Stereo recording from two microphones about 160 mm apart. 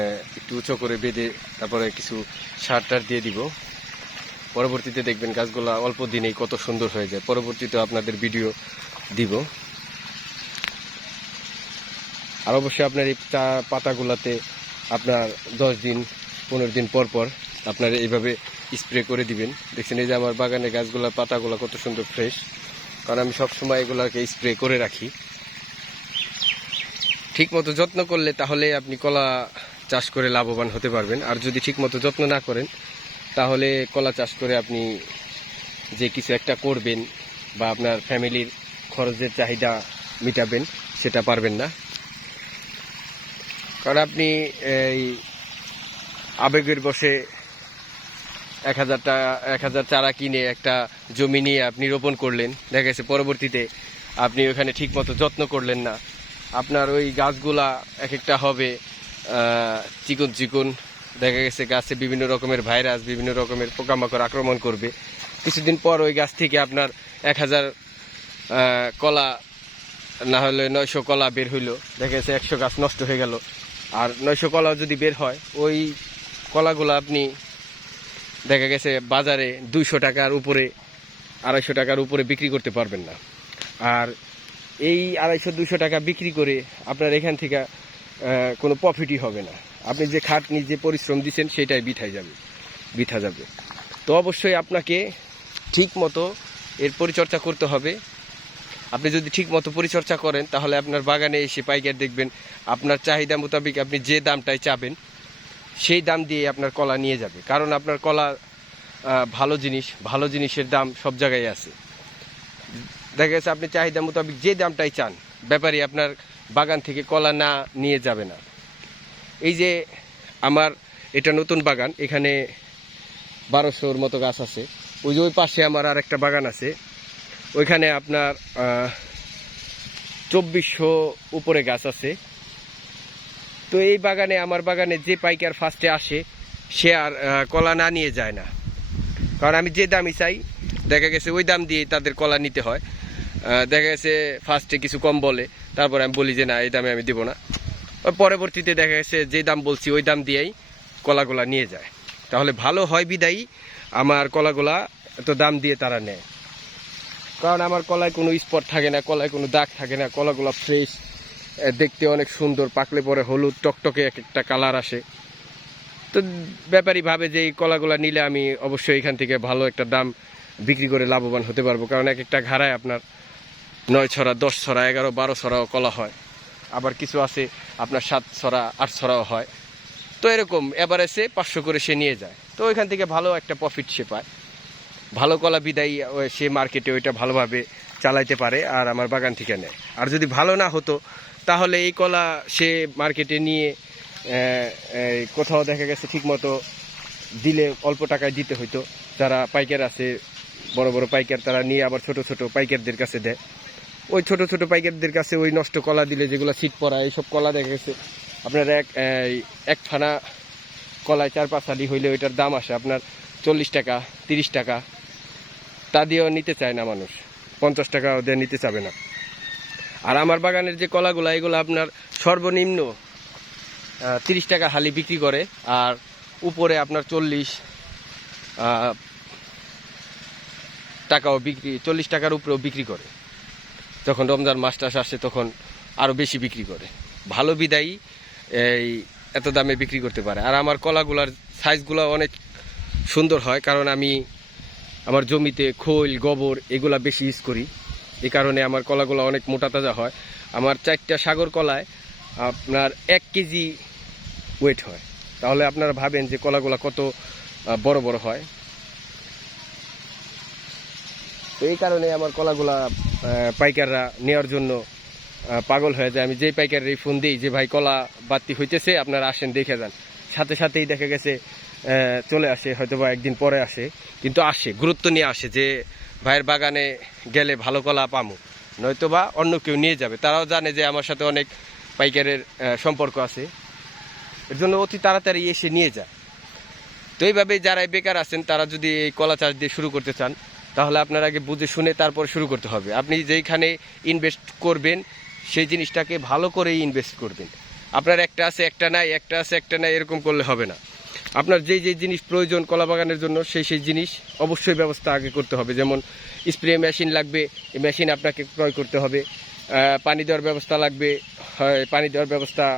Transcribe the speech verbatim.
একটু উঁচু করে বেঁধে তারপরে কিছু সার টার দিয়ে দিব। পরবর্তীতে দেখবেন গাছগুলা অল্প দিনেই কত সুন্দর হয়ে যায়। পরবর্তীতে আপনাদের ভিডিও দিব। আর অবশ্যই আপনার এই পাতাগুলাতে আপনার দশ দিন পনেরো দিন পর পর আপনারা এইভাবে স্প্রে করে দিবেন। দেখছেন এই যে আমার বাগানের গাছগুলার পাতাগুলো কত সুন্দর ফ্রেশ, কারণ আমি সবসময় এগুলাকে স্প্রে করে রাখি। ঠিক মতো যত্ন করলে তাহলে আপনি কলা চাষ করে লাভবান হতে পারবেন। আর যদি ঠিক মতো যত্ন না করেন তাহলে কলা চাষ করে আপনি যে কিছু একটা করবেন বা আপনার ফ্যামিলির খরচের চাহিদা মেটাবেন সেটা পারবেন না। কারণ আপনি এই আবেগের বসে এক হাজার টাকা এক হাজার চারা কিনে একটা জমি নিয়ে আপনি রোপণ করলেন, দেখা গেছে পরবর্তীতে আপনি ওখানে ঠিক মতো যত্ন করলেন না, আপনার ওই গাছগুলা এক একটা হবে চিকন চিকন, দেখা গেছে গাছে বিভিন্ন রকমের ভাইরাস বিভিন্ন রকমের পোকামাকড় আক্রমণ করবে। কিছুদিন পর ওই গাছ থেকে আপনার এক হাজার কলা না হলে নয়শো কলা বের হইলো, দেখা গেছে একশো গাছ নষ্ট হয়ে গেল। আর নয়শো কলা যদি বের হয় ওই কলাগুলো আপনি দেখা গেছে বাজারে দুইশো টাকার উপরে আড়াইশো টাকার উপরে বিক্রি করতে পারবেন না। আর এই আড়াইশো দুইশো টাকা বিক্রি করে আপনার এখান থেকে কোনো প্রফিটই হবে না। আপনি যে খাটনি যে পরিশ্রম দিচ্ছেন সেটাই বিঠাই যাবে বিঠা যাবে। তো অবশ্যই আপনাকে ঠিক মতো এর পরিচর্যা করতে হবে। আপনি যদি ঠিক মতো পরিচর্যা করেন তাহলে আপনার বাগানে এসে পাইকার দেখবেন আপনার চাহিদা মোতাবেক আপনি যে দামটাই চাবেন সেই দাম দিয়ে আপনার কলা নিয়ে যাবে। কারণ আপনার কলা ভালো জিনিস, ভালো জিনিসের দাম সব জায়গায় আছে। দেখা গেছে আপনি চাহিদা মোতাবেক যে দামটাই চান ব্যাপারী আপনার বাগান থেকে কলা না নিয়ে যাবে না। এই যে আমার এটা নতুন বাগান, এখানে বারোশোর মতো গাছ আছে। ওই যে ওই পাশে আমার আর একটা বাগান আছে, ওইখানে আপনার চব্বিশশো উপরে গাছ আছে। তো এই বাগানে আমার বাগানে যে পাইকার ফার্স্টে আসে সে আর কলা না নিয়ে যায় না, কারণ আমি যে দামই চাই দেখা গেছে ওই দাম দিয়ে তাদের কলা নিতে হয়। দেখা গেছে ফার্স্টে কিছু কম বলে, তারপরে আমি বলি যে না এই দামে আমি দেবো না। পরবর্তীতে দেখা গেছে যে দাম বলছি ওই দাম দিয়েই কলাগুলা নিয়ে যায়। তাহলে ভালো হয় বিদায়ী আমার কলাগুলা এত দাম দিয়ে তারা নেয়। কারণ আমার কলায় কোনো স্পট থাকে না, কলায় কোনো দাগ থাকে না, কলাগুলা ফ্রেশ, দেখতে অনেক সুন্দর, পাকলে পরে হলুদ টকটকে এক একটা কালার আসে। তো ব্যাপারী ভাবে যে এই কলাগুলা নিলে আমি অবশ্যই এখান থেকে ভালো একটা দাম বিক্রি করে লাভবান হতে পারবো, কারণ এক একটা ঘাড়ায় আপনার নয় ছড়া, দশ ছড়া, এগারো বারো ছড়াও কলা হয়, আবার কিছু আছে আপনার সাত ছড়া, আট ছড়াও হয়। তো এরকম এভারেজে পাঁচশো করে সে নিয়ে যায়, তো ওইখান থেকে ভালো একটা প্রফিট সে পায়। ভালো কলা বিদায়ী সে মার্কেটে ওইটা ভালোভাবে চালাইতে পারে আর আমার বাগান থেকে নেয়। আর যদি ভালো না হতো তাহলে এই কলা সে মার্কেটে নিয়ে কোথাও দেখা গেছে ঠিকমতো দিলে অল্প টাকায় দিতে হইতো। যারা পাইকার আছে, বড় বড় পাইকার, তারা নিয়ে আবার ছোট ছোট পাইকারদের কাছে দেয়। ওই ছোট ছোট পাইকারদের কাছে ওই নষ্ট কলা দিলে, যেগুলো সিট পড়া, এইসব কলা দেখা গেছে আপনার এক এক ফানা কলায় চার পাঁচ আলি হইলে ওইটার দাম আসে আপনার চল্লিশ টাকা, তিরিশ টাকা। তা দিয়েও নিতে চায় না মানুষ, পঞ্চাশ টাকা ওদের নিতে চাবে না। আর আমার বাগানের যে কলাগুলো, এগুলো আপনার সর্বনিম্ন তিরিশ টাকা হালি বিক্রি করে, আর উপরে আপনার চল্লিশ টাকাও বিক্রি, চল্লিশ টাকার উপরেও বিক্রি করে। যখন রমজান মাস টাস আসে তখন আরও বেশি বিক্রি করে। ভালো বিদায়ী এই এত দামে বিক্রি করতে পারে। আর আমার কলাগুলার সাইজগুলো অনেক সুন্দর হয়, কারণ আমি আমার জমিতে খোল, গোবর এগুলা বেশি ইউজ করি। এই কারণে আমার কলাগুলো অনেক মোটা তাজা হয়। আমার চারটা সাগর কলায় আপনার এক কেজি ওয়েট হয়। তাহলে আপনারা ভাবেন যে কলাগুলা কত বড় বড় হয়। তো এই কারণে আমার কলাগুলা পাইকাররা নেওয়ার জন্য পাগল হয়ে যায়। আমি যেই পাইকারের এই ফোন দিই যে ভাই কলা বাড়তি হইতেছে, আপনারা আসেন দেখে যান, সাথে সাথেই দেখা গেছে চলে আসে, হয়তো বা একদিন পরে আসে, কিন্তু আসে, গুরুত্ব নিয়ে আসে যে ভাইয়ের বাগানে গেলে ভালো কলা পামু, নয়তো বা অন্য কেউ নিয়ে যাবে। তারাও জানে যে আমার সাথে অনেক পাইকারের সম্পর্ক আছে, এর জন্য অতি তাড়াতাড়ি এসে নিয়ে যায়। তো এইভাবে যারা বেকার আছেন তারা যদি এই কলা চাষ দিয়ে শুরু করতে চান, তাহলে আপনার আগে বুঝে শুনে তারপর শুরু করতে হবে। আপনি যেইখানে ইনভেস্ট করবেন সেই জিনিসটাকে ভালো করেই ইনভেস্ট করবেন। আপনার একটা আছে একটা নাই, একটা আছে একটা নাই, এরকম করলে হবে না। আপনার যেই যেই জিনিস প্রয়োজন কলা বাগানের জন্য, সেই সেই জিনিস অবশ্যই ব্যবস্থা আগে করতে হবে। যেমন স্প্রে মেশিন লাগবে, এই মেশিন আপনাকে ক্রয় করতে হবে। পানি দেওয়ার ব্যবস্থা লাগবে, হয় পানি দেওয়ার ব্যবস্থা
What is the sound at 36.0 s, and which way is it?
A man's voice, centre (ahead or behind).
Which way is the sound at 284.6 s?
10° right (ahead or behind).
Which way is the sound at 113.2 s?
Centre (ahead or behind).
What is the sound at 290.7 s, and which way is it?
A man's voice, 10° right (ahead or behind).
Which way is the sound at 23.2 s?
5° right (ahead or behind).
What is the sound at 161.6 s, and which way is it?
A man's voice, 20° right (ahead or behind).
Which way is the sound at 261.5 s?
20° right (ahead or behind).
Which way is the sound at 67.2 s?
5° left (ahead or behind).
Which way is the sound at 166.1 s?
10° right (ahead or behind).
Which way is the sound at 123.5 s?
25° right (ahead or behind).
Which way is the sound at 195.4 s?
15° right (ahead or behind).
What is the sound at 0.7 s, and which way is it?
Speech, 10° right (ahead or behind).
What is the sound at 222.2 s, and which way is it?
Speech, 15° left (ahead or behind).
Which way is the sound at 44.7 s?
15° left (ahead or behind).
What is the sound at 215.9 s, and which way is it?
Speech, 5° right (ahead or behind).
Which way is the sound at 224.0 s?
25° right (ahead or behind).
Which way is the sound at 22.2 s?
5° left (ahead or behind).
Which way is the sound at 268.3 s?
10° right (ahead or behind).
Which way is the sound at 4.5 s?
Centre (ahead or behind).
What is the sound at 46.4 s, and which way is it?
Speech, 10° left (ahead or behind).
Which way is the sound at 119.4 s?
5° right (ahead or behind).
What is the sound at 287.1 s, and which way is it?
Speech, centre (ahead or behind).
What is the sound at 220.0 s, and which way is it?
Speech, 5° right (ahead or behind).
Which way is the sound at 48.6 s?
5° left (ahead or behind).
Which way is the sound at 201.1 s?
10° right (ahead or behind).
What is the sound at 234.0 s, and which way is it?
Speech, 10° right (ahead or behind).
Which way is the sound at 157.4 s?
10° right (ahead or behind).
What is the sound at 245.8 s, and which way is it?
Speech, 5° right (ahead or behind).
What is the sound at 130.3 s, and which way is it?
Speech, 10° right (ahead or behind).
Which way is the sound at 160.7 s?
30° right (ahead or behind).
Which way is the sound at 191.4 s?
Centre (ahead or behind).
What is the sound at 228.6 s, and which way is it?
Speech, 5° right (ahead or behind).